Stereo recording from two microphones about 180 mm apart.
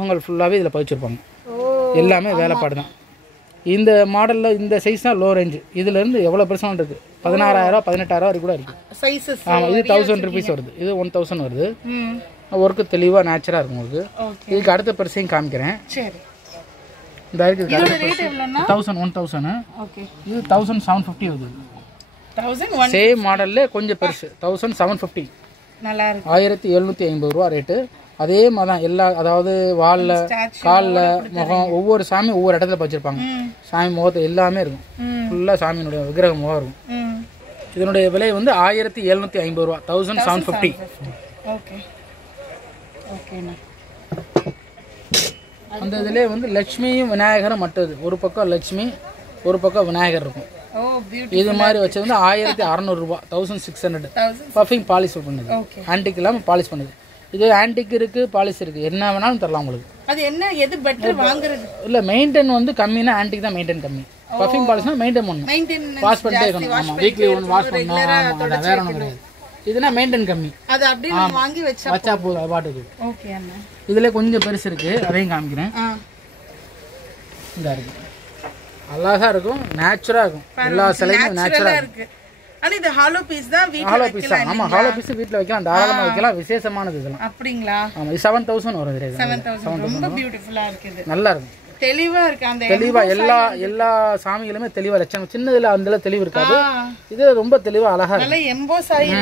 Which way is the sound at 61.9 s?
10° left (ahead or behind).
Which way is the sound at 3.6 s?
40° left (ahead or behind).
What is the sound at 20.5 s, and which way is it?
Speech, 30° left (ahead or behind).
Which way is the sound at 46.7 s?
10° left (ahead or behind).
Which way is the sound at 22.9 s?
45° left (ahead or behind).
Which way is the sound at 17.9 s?
35° right (ahead or behind).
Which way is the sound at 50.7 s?
80° right.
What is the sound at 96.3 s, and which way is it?
Speech, 45° right (ahead or behind).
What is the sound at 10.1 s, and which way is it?
Speech, 45° left (ahead or behind).